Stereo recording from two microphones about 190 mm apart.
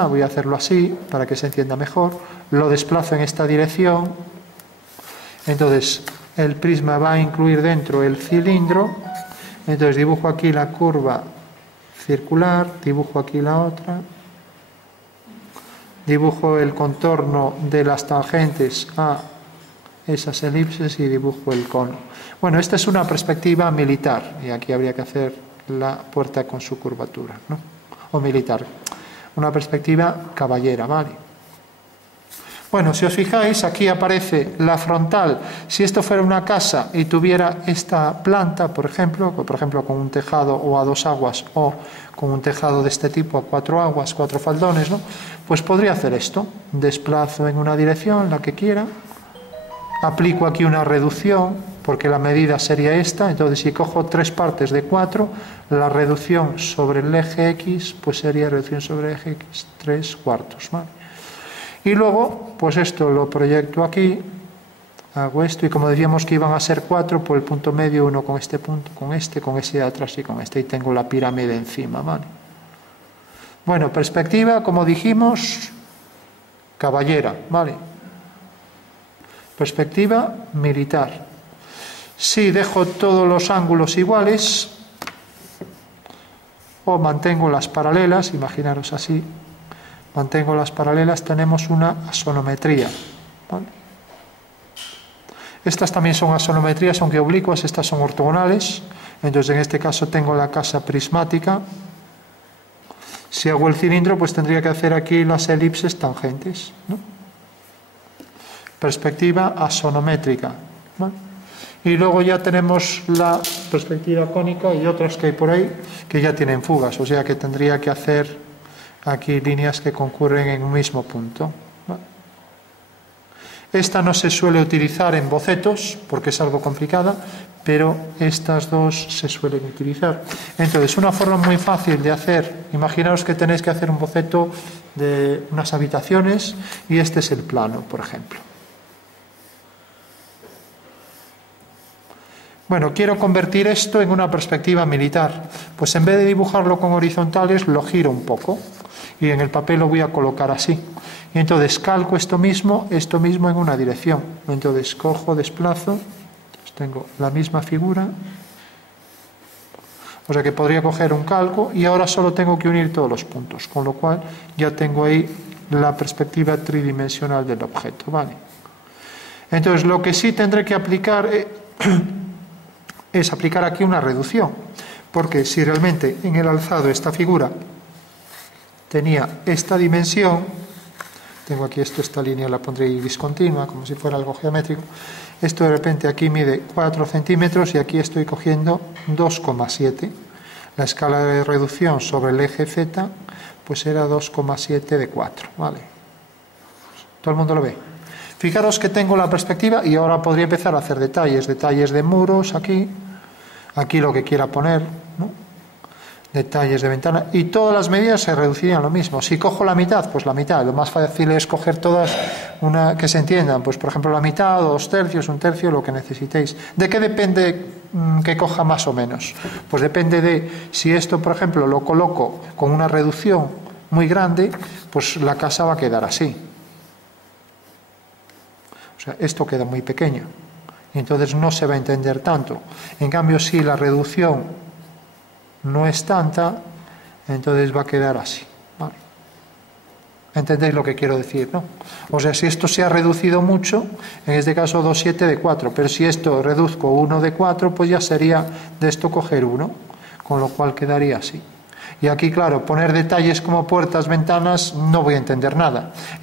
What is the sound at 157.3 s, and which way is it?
Speech, centre (ahead or behind).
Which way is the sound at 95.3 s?
Centre (ahead or behind).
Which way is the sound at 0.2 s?
Centre (ahead or behind).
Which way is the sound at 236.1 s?
Centre (ahead or behind).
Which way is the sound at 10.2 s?
Centre (ahead or behind).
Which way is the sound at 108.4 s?
Centre (ahead or behind).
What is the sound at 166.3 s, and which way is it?
Speech, centre (ahead or behind).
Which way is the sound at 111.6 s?
Centre (ahead or behind).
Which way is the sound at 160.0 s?
Centre (ahead or behind).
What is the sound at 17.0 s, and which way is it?
Speech, 5° left (ahead or behind).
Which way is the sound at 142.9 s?
Centre (ahead or behind).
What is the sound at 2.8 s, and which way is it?
Speech, centre (ahead or behind).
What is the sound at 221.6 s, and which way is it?
Speech, 25° left (ahead or behind).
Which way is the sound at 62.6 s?
Centre (ahead or behind).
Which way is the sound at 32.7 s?
Centre (ahead or behind).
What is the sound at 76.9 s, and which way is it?
Speech, centre (ahead or behind).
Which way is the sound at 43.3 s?
25° left (ahead or behind).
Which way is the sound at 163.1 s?
Centre (ahead or behind).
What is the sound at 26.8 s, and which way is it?
Speech, 20° left (ahead or behind).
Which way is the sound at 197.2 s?
5° left (ahead or behind).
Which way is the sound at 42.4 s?
Centre (ahead or behind).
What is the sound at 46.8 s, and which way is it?
Speech, centre (ahead or behind).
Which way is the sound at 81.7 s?
Centre (ahead or behind).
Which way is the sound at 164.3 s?
Centre (ahead or behind).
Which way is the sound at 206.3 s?
Centre (ahead or behind).